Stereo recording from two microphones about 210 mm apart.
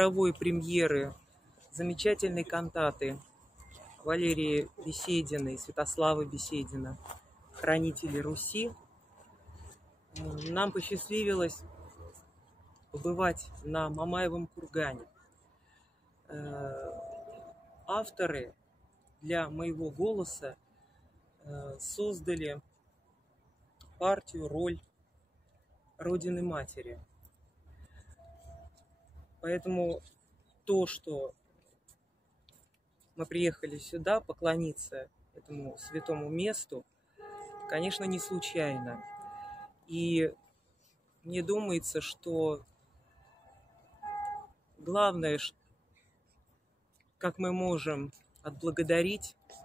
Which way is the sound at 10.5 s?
10° left (ahead or behind).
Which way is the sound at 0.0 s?
Centre (ahead or behind).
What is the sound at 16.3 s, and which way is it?
Speech, 5° left (ahead or behind).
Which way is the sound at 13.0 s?
5° left (ahead or behind).